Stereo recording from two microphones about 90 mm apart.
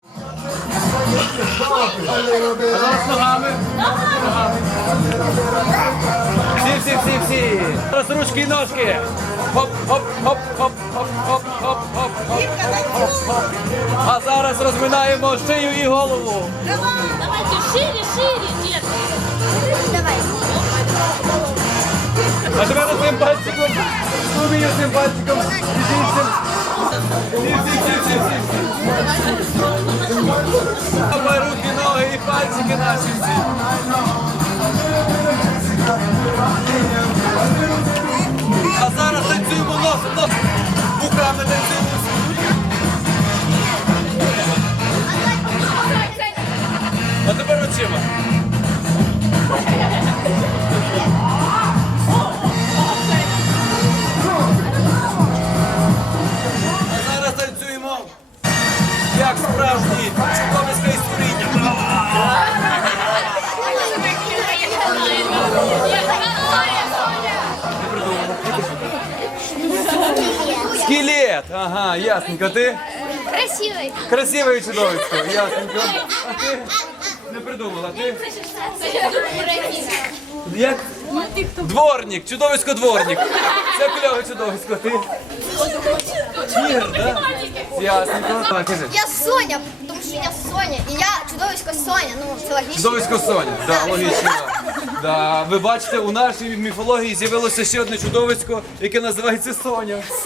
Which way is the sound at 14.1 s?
15° left (ahead or behind).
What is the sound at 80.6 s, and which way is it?
Speech, centre (ahead or behind).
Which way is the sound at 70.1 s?
5° left (ahead or behind).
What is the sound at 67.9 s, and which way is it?
Chatter, 5° left (ahead or behind).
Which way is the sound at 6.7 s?
15° left (ahead or behind).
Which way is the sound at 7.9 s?
20° left (ahead or behind).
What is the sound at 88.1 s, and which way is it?
Speech, 15° right (ahead or behind).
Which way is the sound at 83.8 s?
5° left (ahead or behind).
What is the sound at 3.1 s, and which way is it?
Speech, 5° left (ahead or behind).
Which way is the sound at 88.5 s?
Centre (ahead or behind).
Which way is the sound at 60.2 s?
5° left (ahead or behind).